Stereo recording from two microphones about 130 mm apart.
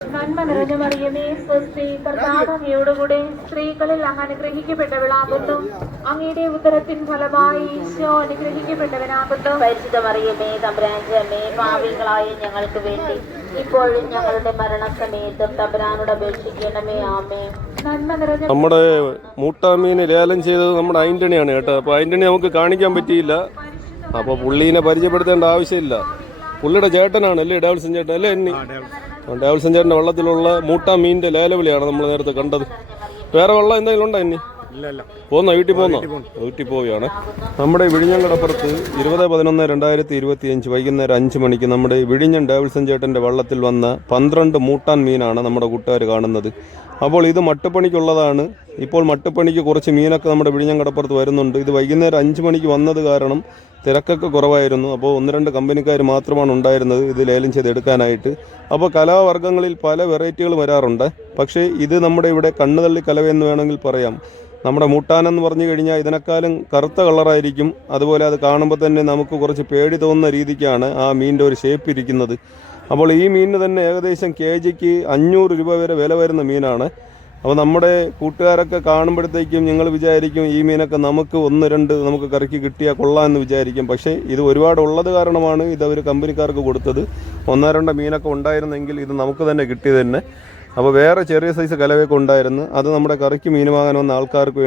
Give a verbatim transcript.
നന്മ നിറഞ്ഞ മറിയമേ സ്വസ്തി, കർത്താവ് അങ്ങയോടുകൂടെ സ്ത്രീകളിൽ അങ്ങ് അനുഗ്രഹിക്കപ്പെട്ടവളാകുന്നു. അങ്ങയുടെ ഉദരത്തിൻ ഫലമായി ഈശോ അനുഗ്രഹിക്കപ്പെട്ടവനാകുന്നു. പരിശുദ്ധ മറിയമേ തമ്പുരാന്റെ അമ്മേ, പാപികളായ ഞങ്ങൾക്ക് വേണ്ടി ഇപ്പോഴും ഞങ്ങളുടെ മരണസമയത്തും തമ്പുരാനോട് അപേക്ഷിക്കണമേ. ആമേൻ. നന്മ നിറഞ്ഞ നമ്മുടെ മൂട്ടാമീനെ ലേലം ചെയ്തത് നമ്മുടെ ആന്റണിയാണ് കേട്ടോ. അപ്പോൾ ആന്റണി നമുക്ക് കാണിക്കാൻ പറ്റിയില്ല. അപ്പോൾ പുള്ളീനെ പരിചയപ്പെടുത്തേണ്ട ആവശ്യമില്ല. പുള്ളിയുടെ ചേട്ടനാണ് അല്ലേ, ഡേവിൾസൺ ചേട്ടൻ അല്ലേ? എന്നെ ഡേവിൾസൺ ചേട്ടൻ്റെ വള്ളത്തിലുള്ള മൂട്ടാ മീനിന്റെ ലേലവിളിയാണ് നമ്മൾ നേരത്തെ കണ്ടത്. വേറെ വെള്ളം എന്തെങ്കിലും ഉണ്ടോ എന്നെ? പോന്നോ? വീട്ടിൽ പോന്നോ? വീട്ടിൽ പോവുകയാണ്. നമ്മുടെ വിഴിഞ്ഞം കടപ്പുറത്ത് ഇരുപത് പതിനൊന്ന് രണ്ടായിരത്തി ഇരുപത്തി അഞ്ച് വൈകുന്നേരം അഞ്ച് മണിക്ക് നമ്മുടെ വിഴിഞ്ഞം ഡേവിൾസൺ ചേട്ടൻ്റെ വള്ളത്തിൽ വന്ന പന്ത്രണ്ട് മൂട്ടാൻ മീനാണ് നമ്മുടെ കൂട്ടുകാർ കാണുന്നത്. അപ്പോൾ ഇത് മട്ടുപ്പണിക്കുള്ളതാണ്. ഇപ്പോൾ മട്ടുപ്പണിക്ക് കുറച്ച് മീനൊക്കെ നമ്മുടെ വിഴിഞ്ഞം കടപ്പുറത്ത് വരുന്നുണ്ട്. ഇത് വൈകുന്നേരം അഞ്ച് മണിക്ക് വന്നത് കാരണം തിരക്കൊക്കെ കുറവായിരുന്നു. അപ്പോൾ ഒന്ന് രണ്ട് കമ്പനിക്കാർ മാത്രമാണ് ഉണ്ടായിരുന്നത് ഇത് ലേലം ചെയ്ത് എടുക്കാനായിട്ട്. അപ്പോൾ കലാവർഗ്ഗങ്ങളിൽ പല വെറൈറ്റികൾ വരാറുണ്ട്. പക്ഷേ ഇത് നമ്മുടെ ഇവിടെ കണ്ണുതള്ളി കലവയെന്ന് വേണമെങ്കിൽ പറയാം. നമ്മുടെ മൂട്ടാനെന്ന് പറഞ്ഞു കഴിഞ്ഞാൽ ഇതിനേക്കാളും കറുത്ത കളറായിരിക്കും. അതുപോലെ അത് കാണുമ്പോൾ തന്നെ നമുക്ക് കുറച്ച് പേടി തോന്നുന്ന രീതിക്കാണ് ആ മീനിൻ്റെ ഒരു ഷേപ്പ് ഇരിക്കുന്നത്. അപ്പോൾ ഈ മീനിന് തന്നെ ഏകദേശം കെ ജിക്ക് അഞ്ഞൂറ് രൂപ വരെ വില വരുന്ന മീനാണ്. അപ്പോൾ നമ്മുടെ കൂട്ടുകാരൊക്കെ കാണുമ്പോഴത്തേക്കും നിങ്ങൾ വിചാരിക്കും ഈ മീനൊക്കെ നമുക്ക് ഒന്ന് രണ്ട് നമുക്ക് കറിക്ക് കിട്ടിയാൽ കൊള്ളാമെന്ന് വിചാരിക്കും. പക്ഷേ ഇത് ഒരുപാട് ഉള്ളത് കാരണമാണ് ഇത് അവർ കമ്പനിക്കാർക്ക് കൊടുത്തത്. ഒന്നോ രണ്ടോ മീനൊക്കെ ഉണ്ടായിരുന്നെങ്കിൽ ഇത് നമുക്ക് തന്നെ കിട്ടിയത് തന്നെ. അപ്പോൾ വേറെ ചെറിയ സൈസ് കലവയൊക്കെ ഉണ്ടായിരുന്നു. അത് നമ്മുടെ കറിക്ക് മീൻ വാങ്ങാൻ വന്ന ആൾക്കാർക്ക്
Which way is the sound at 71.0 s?
55° left (ahead or behind).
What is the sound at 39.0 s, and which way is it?
Speech, 55° left (ahead or behind).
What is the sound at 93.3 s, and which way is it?
A man's voice, 55° left (ahead or behind).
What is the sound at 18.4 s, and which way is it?
Speech, 45° left (ahead or behind).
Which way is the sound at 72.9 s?
50° left (ahead or behind).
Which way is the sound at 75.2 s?
50° left (ahead or behind).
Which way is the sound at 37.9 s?
35° left (ahead or behind).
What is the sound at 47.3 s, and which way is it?
A man's voice, 60° left (ahead or behind).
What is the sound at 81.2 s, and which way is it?
Speech, 25° left (ahead or behind).